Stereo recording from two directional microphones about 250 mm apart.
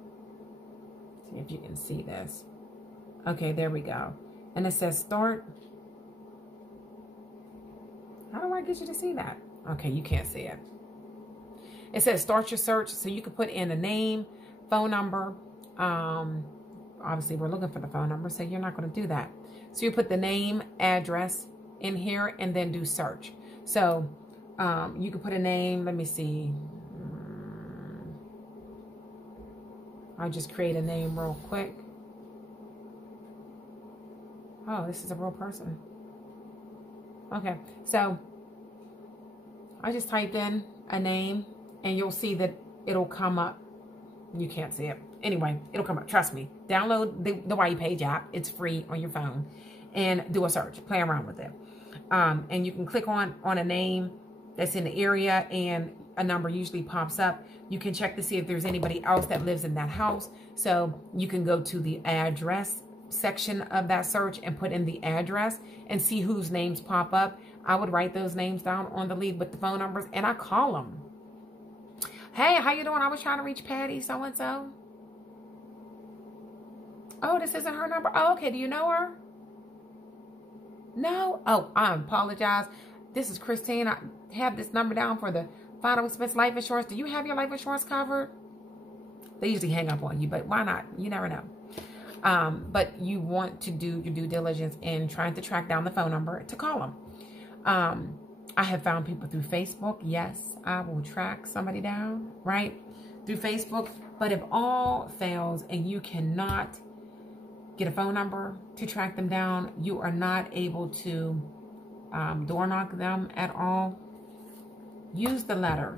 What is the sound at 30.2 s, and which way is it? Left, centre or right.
A woman's voice, centre.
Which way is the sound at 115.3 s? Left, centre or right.
Centre.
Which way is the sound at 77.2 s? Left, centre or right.
Centre.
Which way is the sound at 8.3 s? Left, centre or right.
Centre.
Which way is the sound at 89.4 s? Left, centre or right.
Centre.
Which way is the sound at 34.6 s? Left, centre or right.
Centre.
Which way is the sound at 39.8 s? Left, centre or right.
Centre.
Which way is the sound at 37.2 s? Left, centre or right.
Centre.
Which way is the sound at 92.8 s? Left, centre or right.
Centre.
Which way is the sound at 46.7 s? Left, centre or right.
Centre.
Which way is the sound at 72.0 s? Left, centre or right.
Centre.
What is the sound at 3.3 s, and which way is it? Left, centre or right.
Speech, centre.